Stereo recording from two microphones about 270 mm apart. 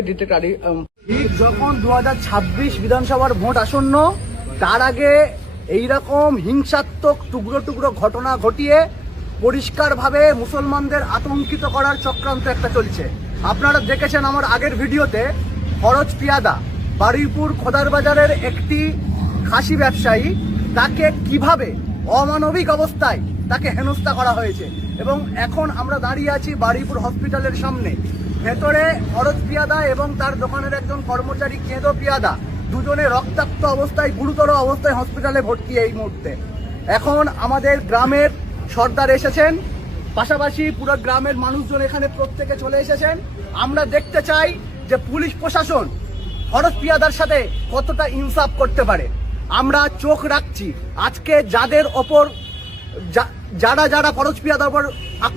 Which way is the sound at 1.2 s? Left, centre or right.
Right.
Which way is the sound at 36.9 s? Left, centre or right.
Centre.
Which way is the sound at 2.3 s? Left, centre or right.
Centre.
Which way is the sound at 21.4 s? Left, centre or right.
Centre.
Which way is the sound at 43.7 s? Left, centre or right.
Centre.